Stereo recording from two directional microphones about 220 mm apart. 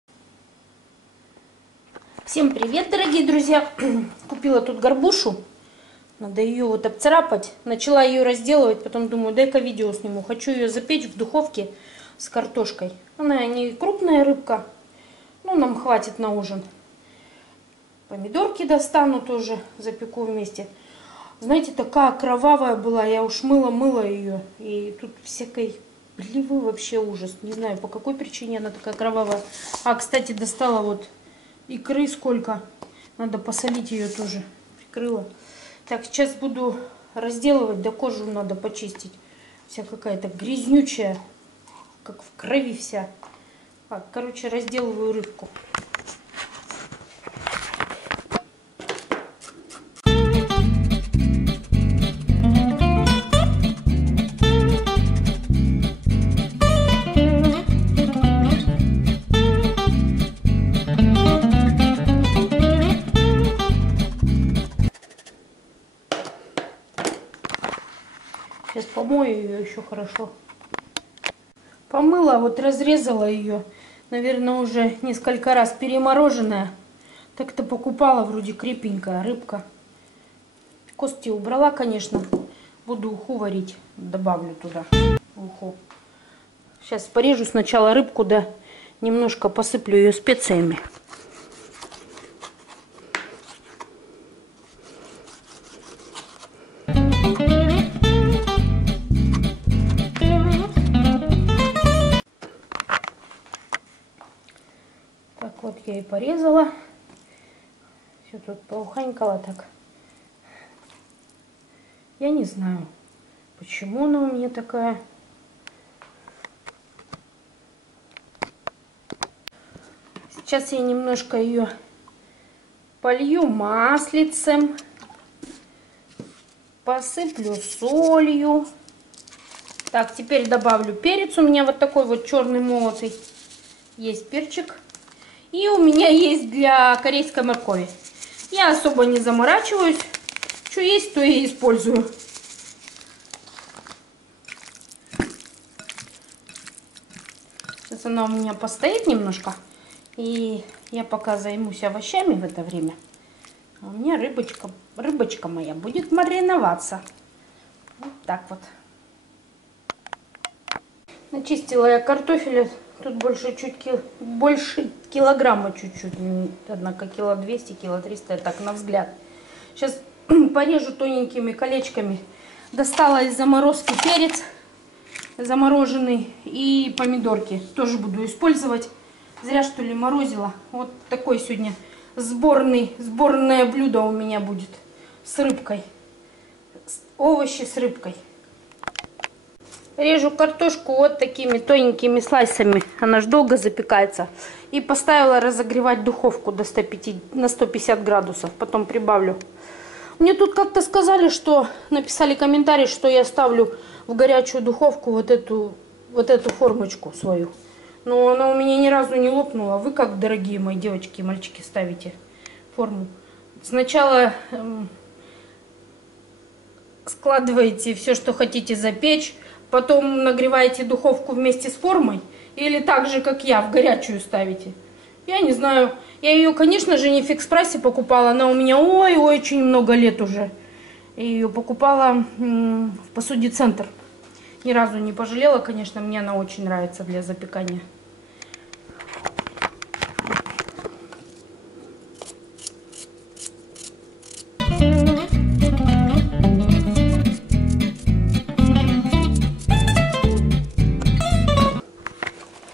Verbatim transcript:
Всем привет, дорогие друзья! Купила тут горбушу. Надо ее вот обцарапать. Начала ее разделывать, потом думаю, дай-ка видео сниму. Хочу ее запечь в духовке с картошкой. Она не крупная рыбка, но нам хватит на ужин. Помидорки достану тоже, запеку вместе. Знаете, такая кровавая была. Я уж мыла-мыла ее. И тут всякой плевы, вообще ужас. Не знаю, по какой причине она такая кровавая. А, кстати, достала вот икры сколько. Надо посолить ее тоже. Прикрыла. Так, сейчас буду разделывать, да кожу надо почистить. Вся какая-то грязнючая, как в крови вся. Так, короче, разделываю рыбку. Сейчас помою ее еще хорошо. Помыла, вот разрезала ее. Наверное, уже несколько раз перемороженная. Так-то покупала, вроде крепенькая рыбка. Кости убрала, конечно. Буду уху варить. Добавлю туда уху. Сейчас порежу сначала рыбку, да немножко посыплю ее специями. Вот я и порезала. Все тут поуханькало так. Я не знаю, почему она у меня такая. Сейчас я немножко ее полью маслицем. Посыплю солью. Так, теперь добавлю перец. У меня вот такой вот черный молотый. Есть перчик. И у меня есть для корейской моркови. Я особо не заморачиваюсь. Что есть, то и использую. Сейчас она у меня постоит немножко. И я пока займусь овощами в это время. А у меня рыбочка, рыбочка моя будет мариноваться. Вот так вот. Начистила я картофеля. Тут больше чуть больше килограмма чуть-чуть, однако кило двести, кило триста, так на взгляд. Сейчас порежу тоненькими колечками. Достала из заморозки перец замороженный и помидорки. Тоже буду использовать. Зря что ли морозила. Вот такой сегодня сборный, сборное блюдо у меня будет с рыбкой. Овощи с рыбкой. Режу картошку вот такими тоненькими слайсами. Она ж долго запекается. И поставила разогревать духовку до ста пяти, на сто пятьдесят градусов. Потом прибавлю. Мне тут как-то сказали, что написали комментарий, что я ставлю в горячую духовку вот эту, вот эту формочку свою. Но она у меня ни разу не лопнула. Вы как, дорогие мои девочки и мальчики, ставите форму? Сначала эм, складываете все, что хотите запечь. Потом нагреваете духовку вместе с формой. Или так же, как я, в горячую ставите. Я не знаю. Я ее, конечно же, не в фикс прайсе покупала. Она у меня ой, очень много лет уже. Я ее покупала в Посуде Центр. Ни разу не пожалела, конечно. Мне она очень нравится для запекания.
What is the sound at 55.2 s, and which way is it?
Music, 45° right (ahead or behind).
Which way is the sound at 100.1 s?
Centre (ahead or behind).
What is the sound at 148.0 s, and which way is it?
Speech, centre (ahead or behind).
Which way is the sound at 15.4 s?
Centre (ahead or behind).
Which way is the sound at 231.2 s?
25° right (ahead or behind).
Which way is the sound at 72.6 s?
Centre (ahead or behind).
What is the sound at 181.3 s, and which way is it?
Speech, centre (ahead or behind).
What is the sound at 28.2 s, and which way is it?
Speech, centre (ahead or behind).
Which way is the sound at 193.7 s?
5° left (ahead or behind).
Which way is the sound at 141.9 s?
Centre (ahead or behind).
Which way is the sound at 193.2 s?
10° right (ahead or behind).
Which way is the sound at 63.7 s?
50° right (ahead or behind).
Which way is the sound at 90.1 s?
5° left (ahead or behind).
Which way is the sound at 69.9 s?
Centre (ahead or behind).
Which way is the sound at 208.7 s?
Centre (ahead or behind).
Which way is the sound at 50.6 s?
50° right (ahead or behind).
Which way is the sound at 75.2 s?
30° right (ahead or behind).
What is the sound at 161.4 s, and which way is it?
Speech, centre (ahead or behind).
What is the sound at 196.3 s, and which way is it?
A woman's voice, 25° right (ahead or behind).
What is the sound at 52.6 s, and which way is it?
Music, centre (ahead or behind).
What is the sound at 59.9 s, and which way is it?
Music, 50° right (ahead or behind).